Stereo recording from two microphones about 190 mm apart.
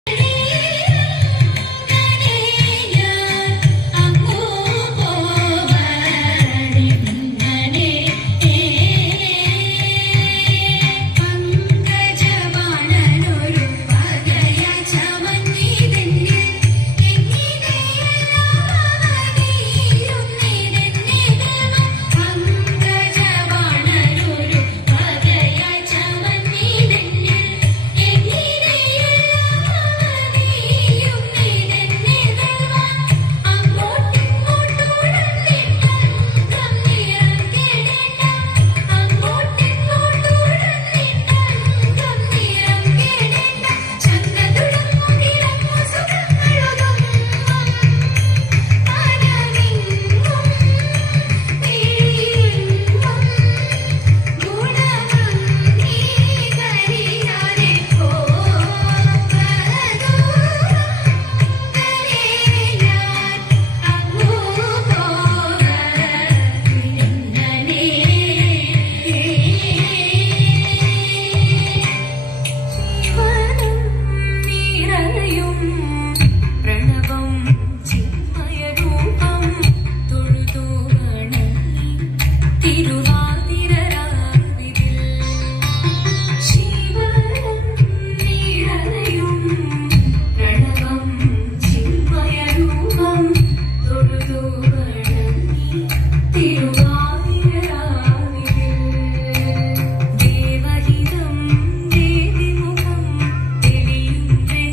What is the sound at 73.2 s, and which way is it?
Music, 20° left (ahead or behind).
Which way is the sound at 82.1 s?
25° left (ahead or behind).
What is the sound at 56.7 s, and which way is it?
Music, 15° left (ahead or behind).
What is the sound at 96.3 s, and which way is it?
Music, 20° left (ahead or behind).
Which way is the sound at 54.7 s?
15° left (ahead or behind).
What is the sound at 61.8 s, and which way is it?
Music, 15° left (ahead or behind).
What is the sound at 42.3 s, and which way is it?
Music, 20° left (ahead or behind).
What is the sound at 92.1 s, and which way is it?
Music, 15° left (ahead or behind).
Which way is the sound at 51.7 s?
15° left (ahead or behind).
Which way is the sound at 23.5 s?
25° left (ahead or behind).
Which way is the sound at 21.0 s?
25° left (ahead or behind).